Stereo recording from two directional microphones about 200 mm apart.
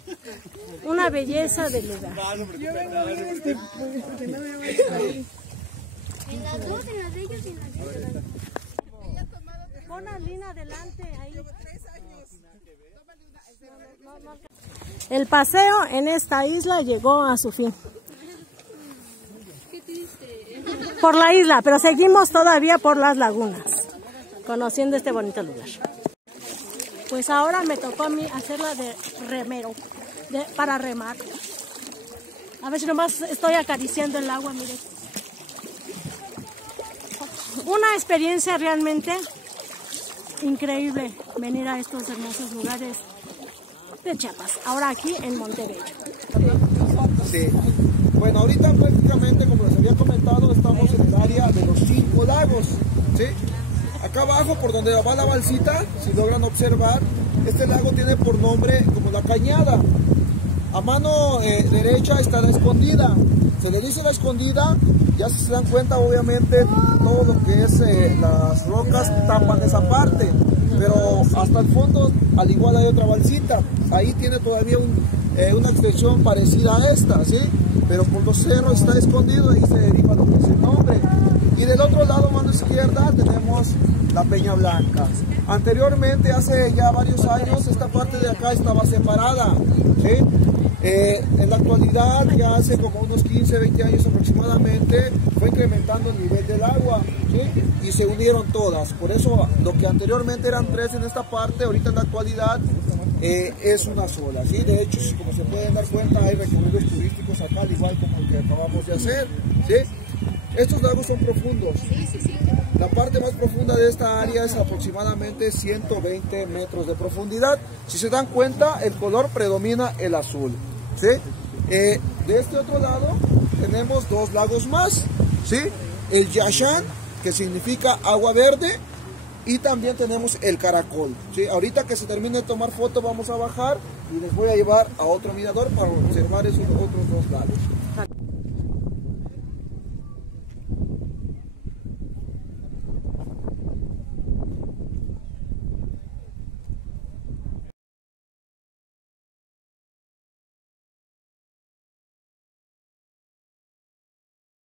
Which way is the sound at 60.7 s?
30° left (ahead or behind).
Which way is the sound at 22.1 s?
10° left (ahead or behind).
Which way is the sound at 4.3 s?
55° right (ahead or behind).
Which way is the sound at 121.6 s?
45° left (ahead or behind).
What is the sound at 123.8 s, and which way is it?
Speech, 50° left (ahead or behind).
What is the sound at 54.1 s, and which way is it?
Speech, 60° left (ahead or behind).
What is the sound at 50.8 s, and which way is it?
Speech, 35° left (ahead or behind).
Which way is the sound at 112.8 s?
50° left (ahead or behind).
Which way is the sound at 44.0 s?
5° right (ahead or behind).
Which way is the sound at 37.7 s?
Centre (ahead or behind).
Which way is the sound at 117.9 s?
Centre (ahead or behind).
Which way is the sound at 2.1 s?
40° right (ahead or behind).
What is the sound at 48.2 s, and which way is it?
Speech, 35° left (ahead or behind).